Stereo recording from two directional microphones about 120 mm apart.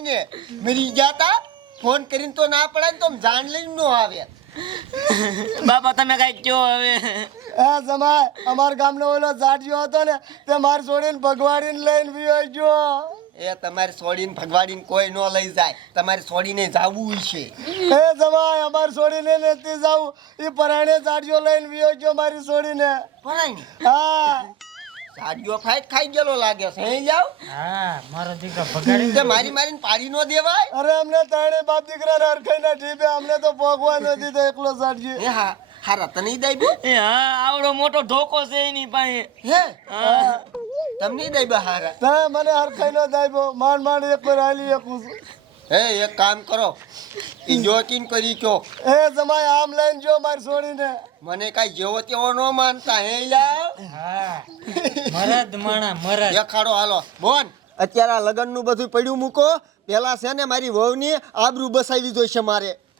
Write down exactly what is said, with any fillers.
મરી જાતા ફોન કરીને તો ના પડાય તો જાણ લઈને નો આવે બાપા તમે કઈ કયો હવે હા જમાય અમાર ગામનો ઓલો જાડ્યો હતો ને તે માર છોડીને ભગવાડીને લઈને વિયો ગયો એ તમારી છોડીને ભગવાડીને કોઈ નો લઈ જાય તમારી છોડીને જાવું છે એ જમાય અમાર છોડીને નથી જાવું ઈ પરાણે જાડ્યો લઈને વિયો ગયો મારી છોડીને પરાણે હા જાડ્યો ફાઈટ ખાઈ ગયેલો લાગે છે હે જાવ હા મારો દીકરો ભગાડી તે મારી મારીને પાડી નો દેવાય અરે અમને તાણે બાપ દીકરાને હરખાઈના ઠીપે અમને તો ભોગવા નથી તો એકલો જાડ્યો એ હા હારા તને દઈબો એ હા આવડો મોટો ધોકો છે એની પાસે હે હા તમને દઈબો હારા તા મને હરખાઈનો દઈબો માન માન એક પર આલી એકું એ એક કામ કરો ઈ જોકીન કરી કયો એ જમાય આમ લઈને જો મારી છોડીને મને કાઈ જેવો તેવો નો માનતા હે લા હા મરદ માણા મરદ દેખાડો હાલો બોન અત્યારે આ લગન નું બધું પડ્યું મૂકો પેલા છે ને મારી વહુની આબરૂ બસાવી જોઈશે મારે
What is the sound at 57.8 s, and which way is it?
Speech, 20° right (ahead or behind).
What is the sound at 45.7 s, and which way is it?
Speech, 45° right (ahead or behind).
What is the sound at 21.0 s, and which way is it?
Speech, 35° right (ahead or behind).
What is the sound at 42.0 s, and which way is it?
Speech, 35° right (ahead or behind).